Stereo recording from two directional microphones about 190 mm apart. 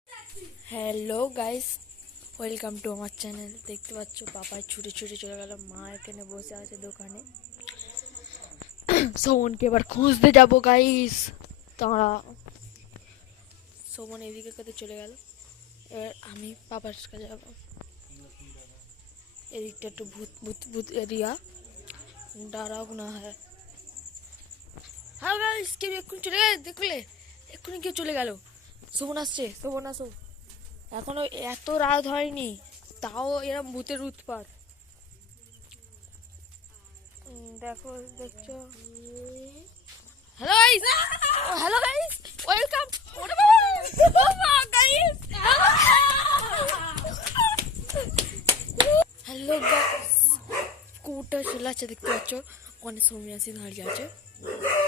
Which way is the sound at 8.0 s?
50° right (ahead or behind).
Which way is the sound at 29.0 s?
25° right (ahead or behind).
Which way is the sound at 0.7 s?
10° left (ahead or behind).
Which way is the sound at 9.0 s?
40° left (ahead or behind).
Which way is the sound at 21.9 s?
5° right (ahead or behind).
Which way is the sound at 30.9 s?
35° right (ahead or behind).